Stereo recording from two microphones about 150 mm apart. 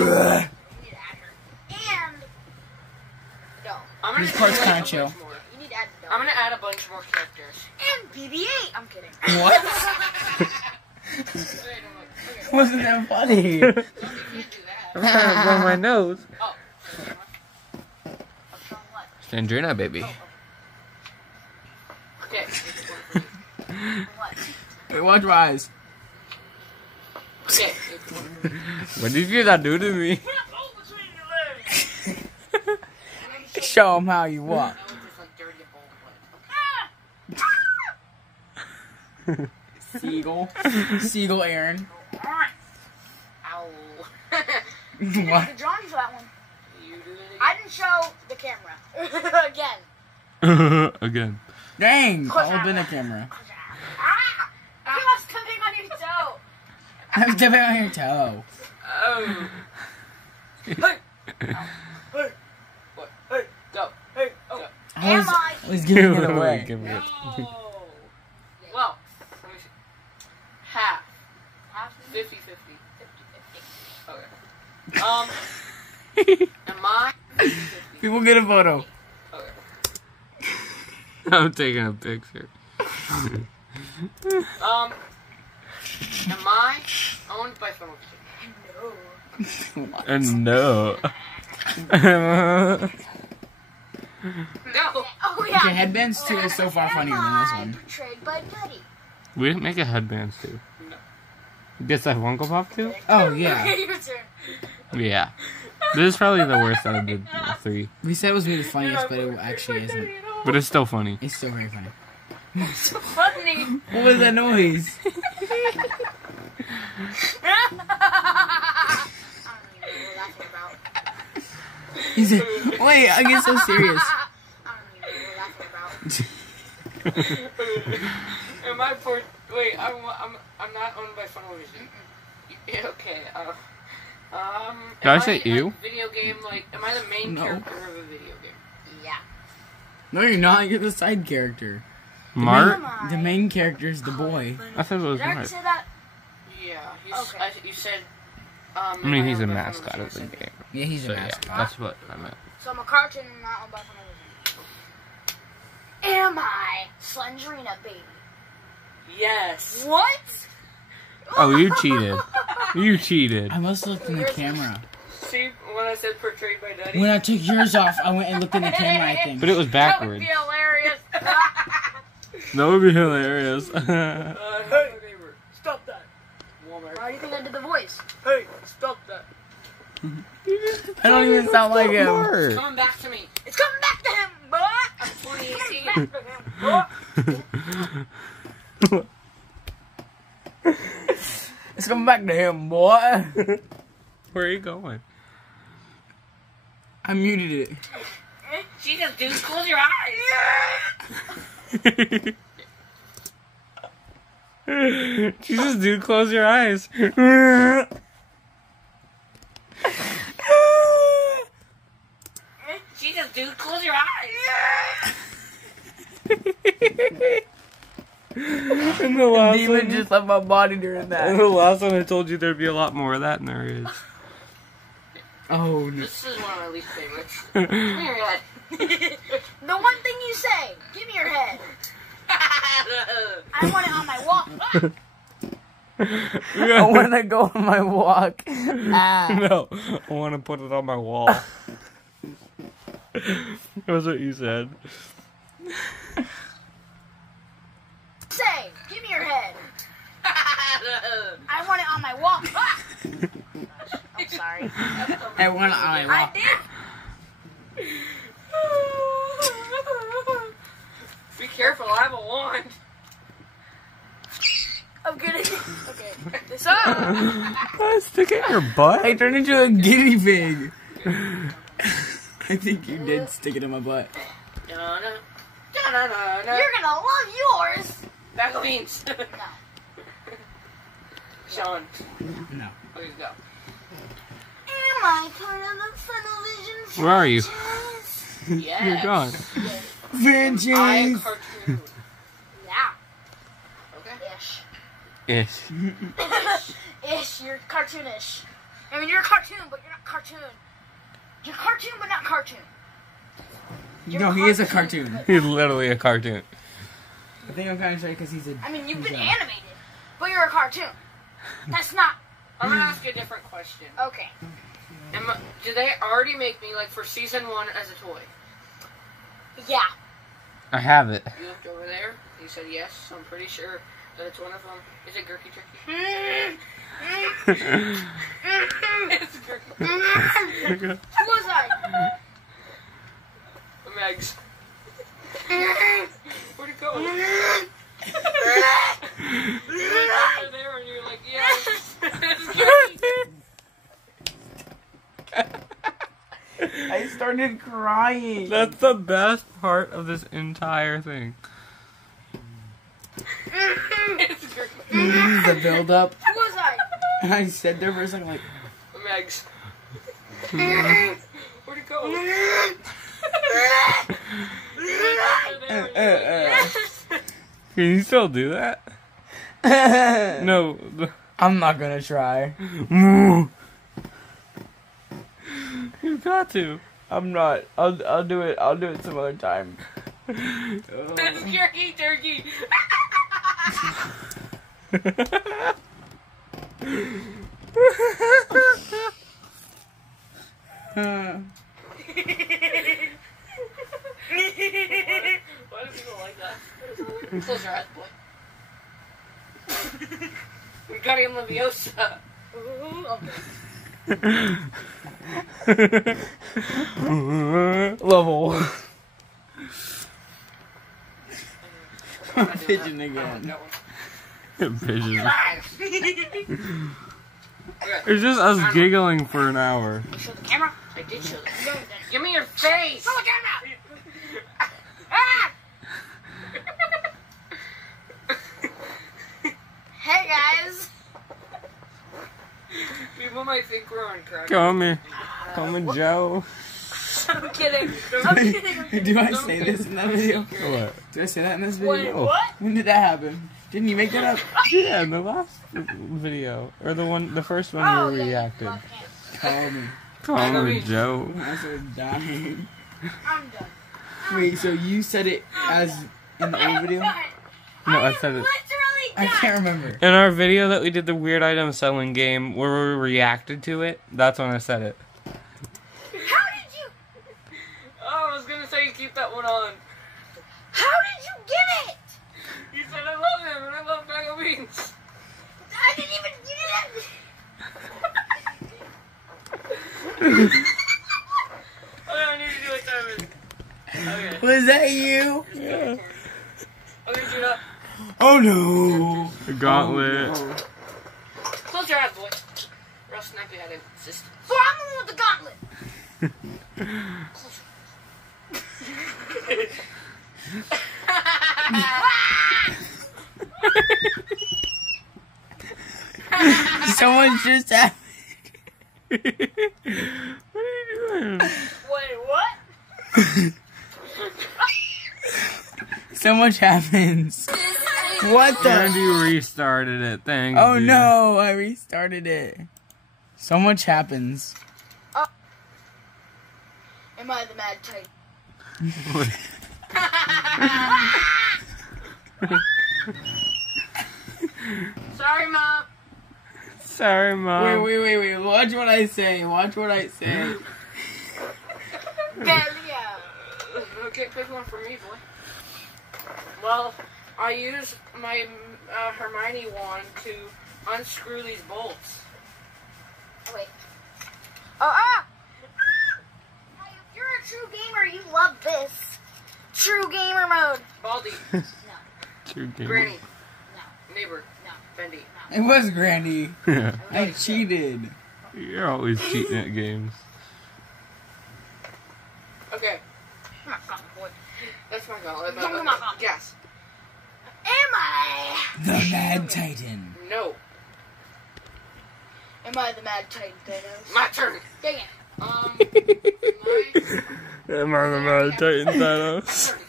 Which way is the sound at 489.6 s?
5° left (ahead or behind).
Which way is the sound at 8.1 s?
15° right (ahead or behind).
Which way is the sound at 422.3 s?
5° right (ahead or behind).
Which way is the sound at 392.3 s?
10° left (ahead or behind).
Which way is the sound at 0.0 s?
30° left (ahead or behind).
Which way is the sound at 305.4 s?
10° right (ahead or behind).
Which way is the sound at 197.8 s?
10° right (ahead or behind).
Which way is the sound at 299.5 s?
10° right (ahead or behind).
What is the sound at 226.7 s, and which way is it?
Speech, 10° left (ahead or behind).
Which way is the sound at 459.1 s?
65° left (ahead or behind).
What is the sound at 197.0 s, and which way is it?
Speech, 85° left.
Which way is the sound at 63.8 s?
15° right (ahead or behind).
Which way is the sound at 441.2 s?
80° left.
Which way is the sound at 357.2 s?
55° left (ahead or behind).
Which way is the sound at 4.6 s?
50° left (ahead or behind).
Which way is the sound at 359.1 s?
25° right (ahead or behind).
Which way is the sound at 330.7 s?
5° right (ahead or behind).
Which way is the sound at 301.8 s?
5° left (ahead or behind).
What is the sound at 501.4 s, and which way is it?
Snicker, 5° right (ahead or behind).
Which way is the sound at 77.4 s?
55° left (ahead or behind).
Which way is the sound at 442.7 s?
70° left (ahead or behind).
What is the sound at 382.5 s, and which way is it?
Laughter, 10° right (ahead or behind).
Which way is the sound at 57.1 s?
55° left (ahead or behind).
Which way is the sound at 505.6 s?
85° left.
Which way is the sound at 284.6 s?
10° left (ahead or behind).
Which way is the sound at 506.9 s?
70° left (ahead or behind).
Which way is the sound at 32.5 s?
10° right (ahead or behind).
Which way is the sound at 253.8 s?
10° left (ahead or behind).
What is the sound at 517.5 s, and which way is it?
Music, 10° right (ahead or behind).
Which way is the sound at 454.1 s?
Centre (ahead or behind).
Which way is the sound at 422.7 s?
15° left (ahead or behind).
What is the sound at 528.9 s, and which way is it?
Speech, 80° left.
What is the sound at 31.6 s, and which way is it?
Sneeze, 70° left (ahead or behind).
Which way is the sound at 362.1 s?
15° right (ahead or behind).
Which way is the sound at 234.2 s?
30° right (ahead or behind).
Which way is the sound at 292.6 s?
15° right (ahead or behind).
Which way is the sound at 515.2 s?
90° left.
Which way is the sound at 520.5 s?
90° left.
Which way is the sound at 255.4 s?
85° left.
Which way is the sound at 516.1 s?
65° left (ahead or behind).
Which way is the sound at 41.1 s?
55° left (ahead or behind).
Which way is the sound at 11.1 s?
75° left (ahead or behind).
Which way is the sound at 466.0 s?
10° right (ahead or behind).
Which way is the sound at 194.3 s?
Centre (ahead or behind).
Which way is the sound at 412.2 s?
65° left (ahead or behind).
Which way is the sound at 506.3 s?
10° left (ahead or behind).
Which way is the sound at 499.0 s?
15° left (ahead or behind).